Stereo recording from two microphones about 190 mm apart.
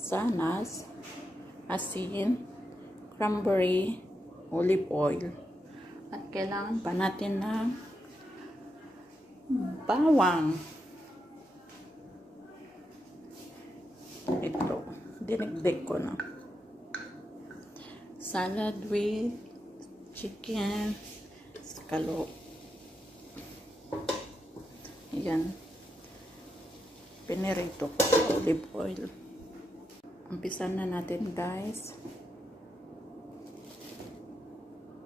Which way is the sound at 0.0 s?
15° left (ahead or behind).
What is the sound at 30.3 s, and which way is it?
A woman's voice, 5° left (ahead or behind).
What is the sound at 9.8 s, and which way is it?
A woman's voice, centre (ahead or behind).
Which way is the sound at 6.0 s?
20° right (ahead or behind).